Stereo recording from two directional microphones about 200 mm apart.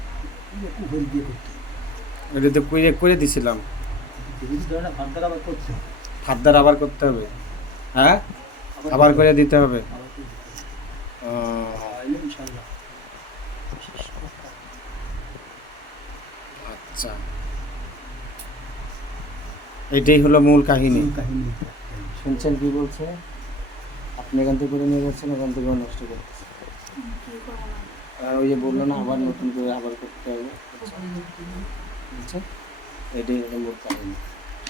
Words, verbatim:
কুকুর বিয়ে করতে এটা তো করে করে দিছিলাম ফাদ্দার আবার করছে ফাদ্দার আবার করতে হবে হ্যাঁ আবার করে দিতে হবে ইনশাআল্লাহ আচ্ছা এটাই হলো মূল কাহিনী শুনছেন কি বলছে আপনি এখান থেকে করে নিয়ে যাচ্ছেন ওখান থেকে নষ্ট করতেছেন আর ওই যে বললো না আবার নতুন করে আবার করতে হবে বুঝছেন এটাই হলো মূল কাহিনী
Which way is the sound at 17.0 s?
45° left (ahead or behind).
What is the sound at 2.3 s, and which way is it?
Speech, 45° left (ahead or behind).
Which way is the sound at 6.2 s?
45° left (ahead or behind).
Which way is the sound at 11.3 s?
50° left (ahead or behind).